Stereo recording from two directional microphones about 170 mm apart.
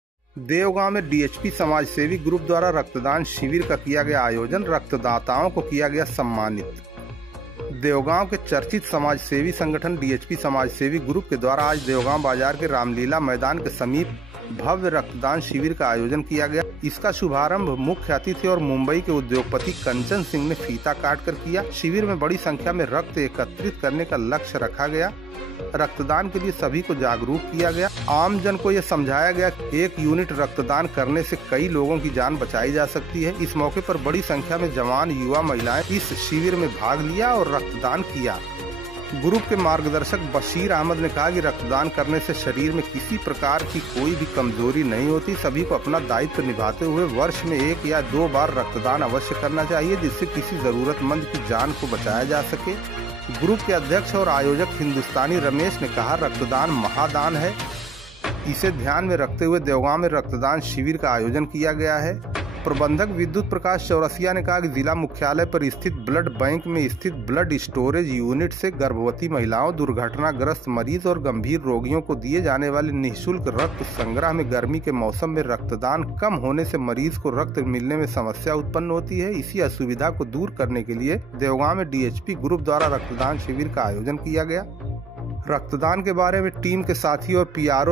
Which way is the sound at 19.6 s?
Centre (ahead or behind).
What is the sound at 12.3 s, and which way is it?
A man's voice, 15° right (ahead or behind).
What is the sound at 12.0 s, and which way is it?
Speech, centre (ahead or behind).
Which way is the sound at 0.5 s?
15° right (ahead or behind).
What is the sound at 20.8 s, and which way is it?
A man's voice, 20° right (ahead or behind).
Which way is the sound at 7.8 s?
15° right (ahead or behind).